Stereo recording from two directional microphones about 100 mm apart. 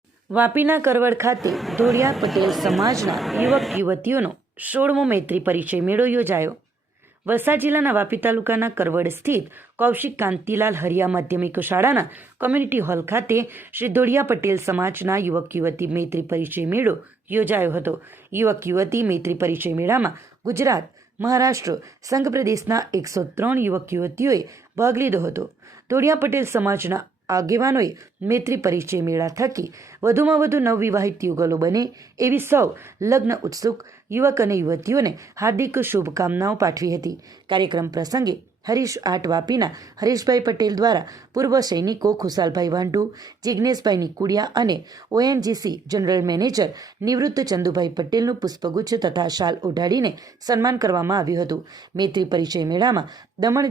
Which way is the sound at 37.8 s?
40° right (ahead or behind).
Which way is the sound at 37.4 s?
50° right (ahead or behind).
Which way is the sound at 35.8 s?
25° right (ahead or behind).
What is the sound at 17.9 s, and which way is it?
Speech, 25° right (ahead or behind).